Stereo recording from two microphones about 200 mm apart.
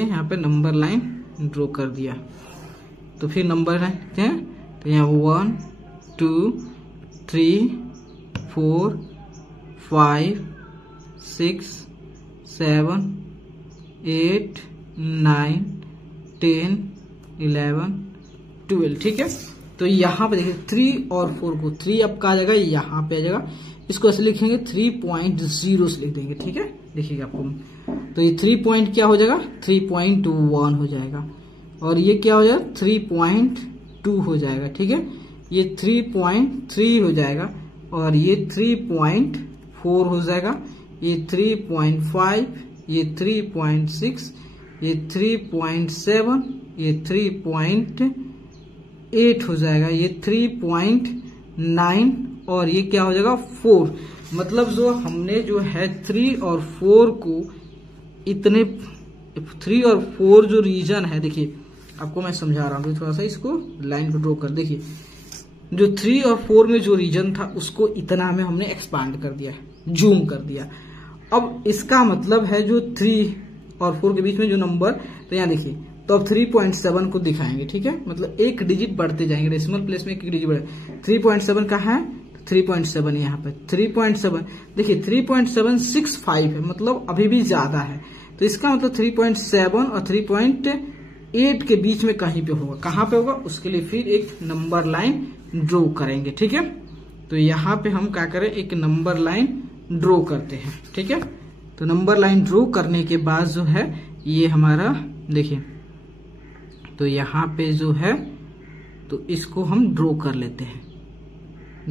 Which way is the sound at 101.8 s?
15° right (ahead or behind).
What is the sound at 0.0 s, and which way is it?
Speech, 5° right (ahead or behind).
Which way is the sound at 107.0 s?
5° right (ahead or behind).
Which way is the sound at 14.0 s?
10° right (ahead or behind).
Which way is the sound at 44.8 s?
15° left (ahead or behind).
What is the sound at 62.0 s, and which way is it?
A man's voice, 15° right (ahead or behind).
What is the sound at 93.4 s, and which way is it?
A man's voice, 10° right (ahead or behind).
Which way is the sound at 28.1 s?
20° left (ahead or behind).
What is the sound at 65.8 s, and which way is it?
Speech, centre (ahead or behind).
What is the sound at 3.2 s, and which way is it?
Speech, 5° right (ahead or behind).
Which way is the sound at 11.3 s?
10° right (ahead or behind).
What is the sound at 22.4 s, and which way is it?
Speech, 20° left (ahead or behind).